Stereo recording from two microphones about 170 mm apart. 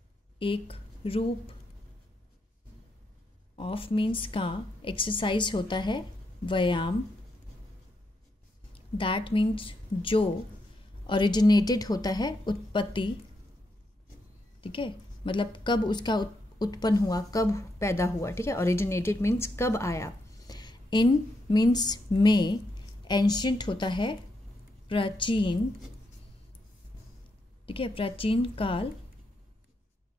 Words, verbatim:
एक रूप of means का एक्सरसाइज होता है व्यायाम, दैट मीन्स जो ओरिजिनेटेड होता है उत्पत्ति, ठीक है, मतलब कब उसका उत्पन्न हुआ, कब पैदा हुआ, ठीक है, ओरिजिनेटेड मीन्स कब आया। इन मीन्स में, एंशियंट होता है प्राचीन, ठीक है, प्राचीन काल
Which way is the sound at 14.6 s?
30° left (ahead or behind).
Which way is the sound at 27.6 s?
30° left (ahead or behind).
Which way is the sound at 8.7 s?
30° left (ahead or behind).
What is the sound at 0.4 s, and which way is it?
Speech, 30° left (ahead or behind).